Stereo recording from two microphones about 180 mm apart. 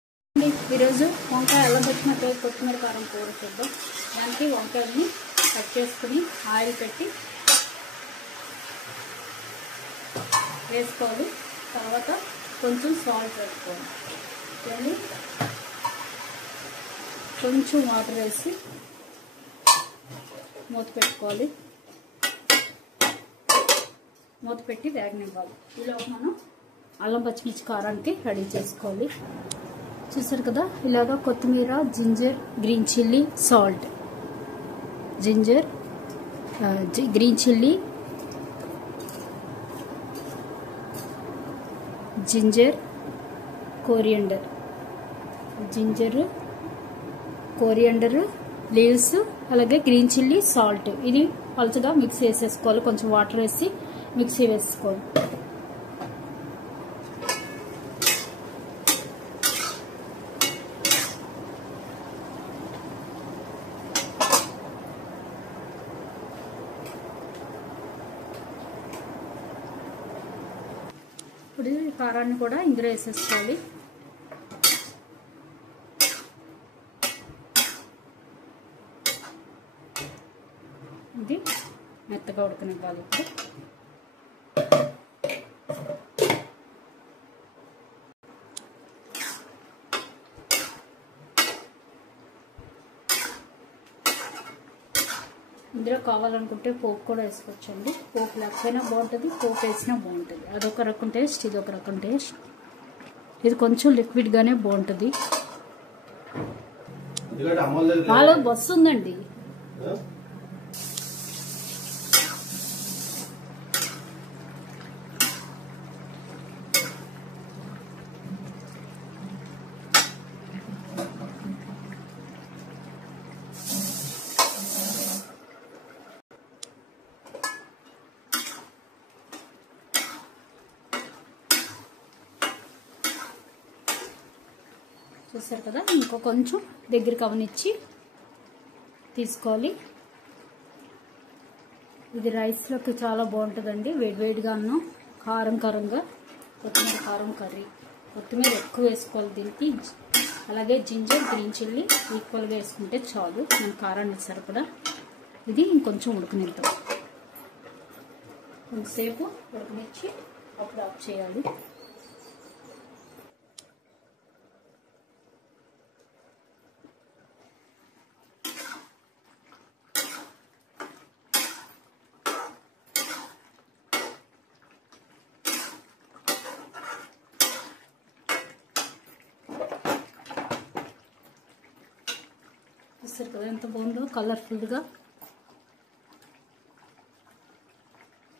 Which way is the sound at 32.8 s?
55° left (ahead or behind).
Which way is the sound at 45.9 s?
35° left (ahead or behind).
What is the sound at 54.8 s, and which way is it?
A woman's voice, 45° left (ahead or behind).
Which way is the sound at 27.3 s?
20° left (ahead or behind).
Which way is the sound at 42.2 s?
60° left (ahead or behind).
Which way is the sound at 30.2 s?
20° left (ahead or behind).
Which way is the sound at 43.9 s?
30° left (ahead or behind).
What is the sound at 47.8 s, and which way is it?
A woman's voice, 45° left (ahead or behind).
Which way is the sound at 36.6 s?
65° left (ahead or behind).